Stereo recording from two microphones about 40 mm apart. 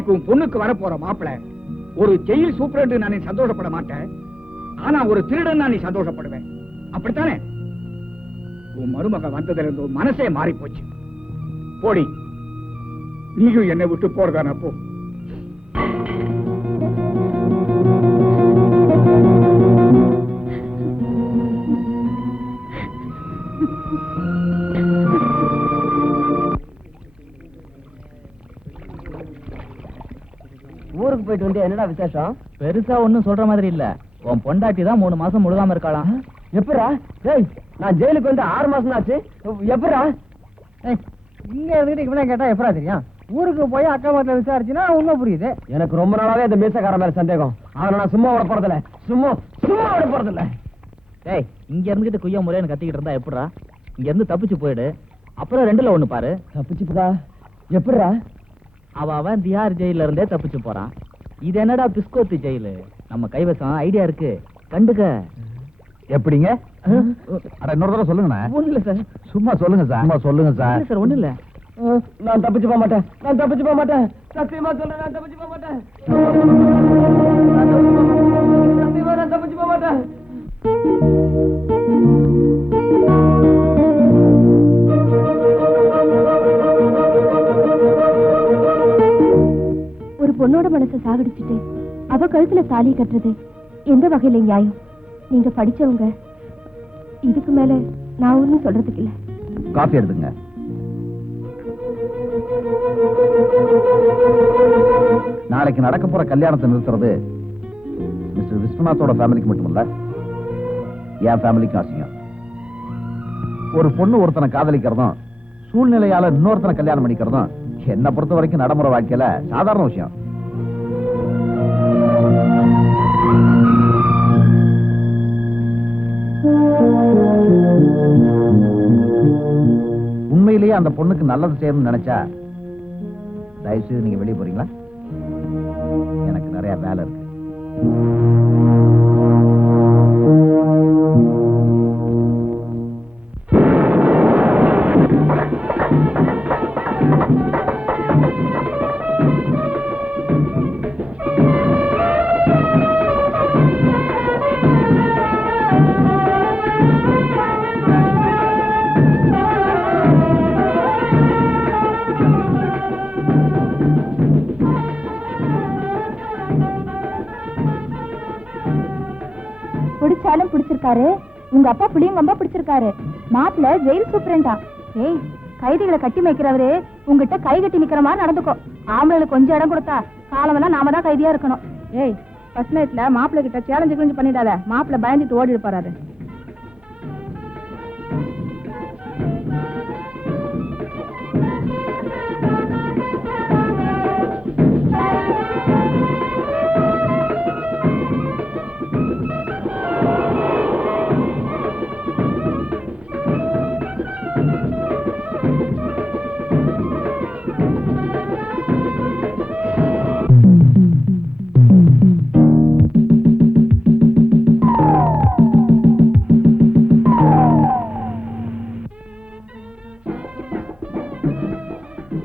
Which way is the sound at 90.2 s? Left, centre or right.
Right.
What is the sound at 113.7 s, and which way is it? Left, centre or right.
A man's voice, right.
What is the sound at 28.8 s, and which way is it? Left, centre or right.
Rowboat, right.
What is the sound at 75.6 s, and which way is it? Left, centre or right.
Music, right.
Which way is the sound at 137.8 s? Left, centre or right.
Right.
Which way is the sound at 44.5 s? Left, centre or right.
Right.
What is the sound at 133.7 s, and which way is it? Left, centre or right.
Speech, right.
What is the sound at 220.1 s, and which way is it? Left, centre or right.
Music, right.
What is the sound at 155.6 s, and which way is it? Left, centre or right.
Music, right.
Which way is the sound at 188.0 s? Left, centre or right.
Right.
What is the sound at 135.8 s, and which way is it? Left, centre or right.
Speech, right.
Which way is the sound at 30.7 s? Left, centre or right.
Right.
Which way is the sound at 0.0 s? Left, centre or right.
Right.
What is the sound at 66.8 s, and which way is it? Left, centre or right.
A man's voice, right.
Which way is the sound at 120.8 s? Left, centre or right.
Right.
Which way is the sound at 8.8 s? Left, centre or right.
Right.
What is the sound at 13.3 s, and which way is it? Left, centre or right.
Speech, right.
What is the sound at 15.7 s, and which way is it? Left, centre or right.
Music, right.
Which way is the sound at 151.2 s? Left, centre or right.
Right.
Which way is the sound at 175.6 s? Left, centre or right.
Right.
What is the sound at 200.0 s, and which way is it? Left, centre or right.
Music, right.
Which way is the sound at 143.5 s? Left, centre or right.
Right.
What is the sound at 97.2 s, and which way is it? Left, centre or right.
A woman's voice, right.